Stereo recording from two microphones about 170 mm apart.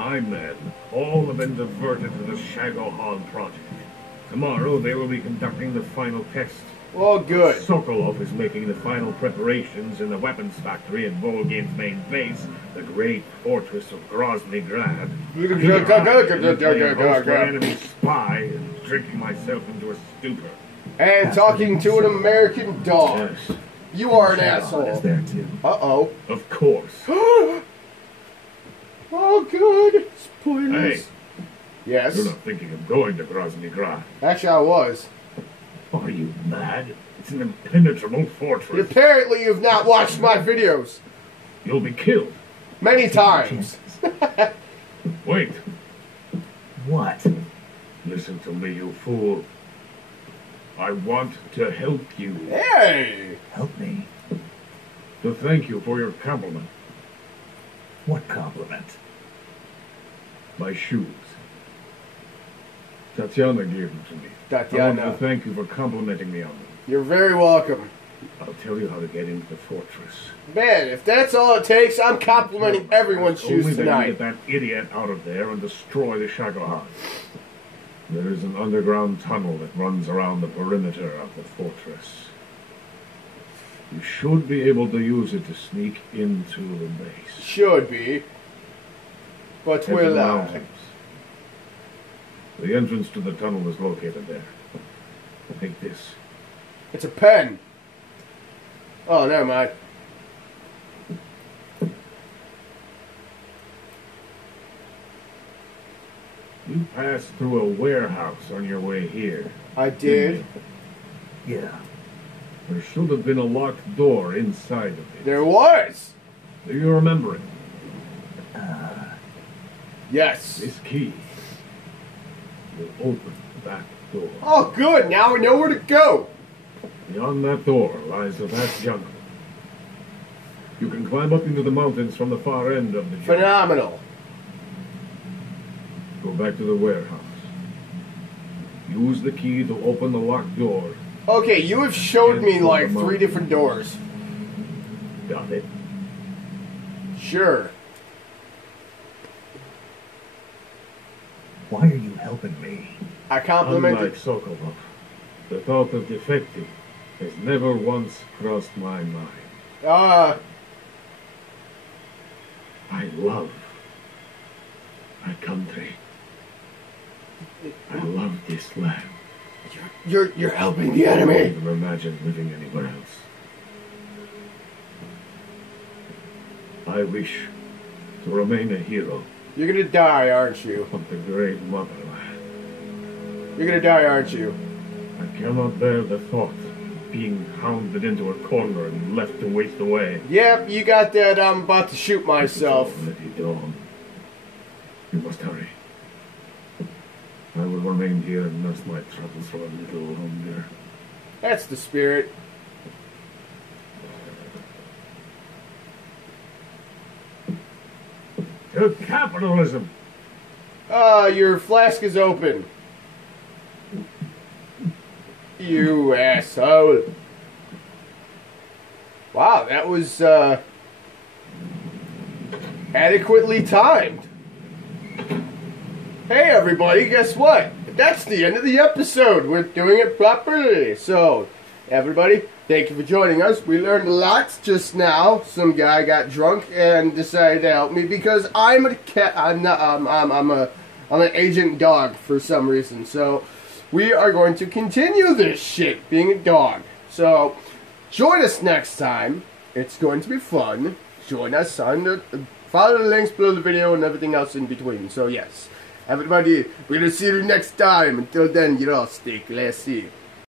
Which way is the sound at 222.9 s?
45° right (ahead or behind).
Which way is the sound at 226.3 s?
45° right (ahead or behind).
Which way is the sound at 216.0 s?
45° right (ahead or behind).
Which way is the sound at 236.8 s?
40° right (ahead or behind).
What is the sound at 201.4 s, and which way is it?
A man's voice, 45° right (ahead or behind).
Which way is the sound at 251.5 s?
30° right (ahead or behind).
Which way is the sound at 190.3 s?
50° right (ahead or behind).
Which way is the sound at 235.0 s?
35° right (ahead or behind).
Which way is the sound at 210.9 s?
45° right (ahead or behind).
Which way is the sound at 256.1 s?
30° right (ahead or behind).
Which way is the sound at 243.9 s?
35° right (ahead or behind).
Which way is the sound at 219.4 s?
45° right (ahead or behind).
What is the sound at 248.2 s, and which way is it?
Speech, 35° right (ahead or behind).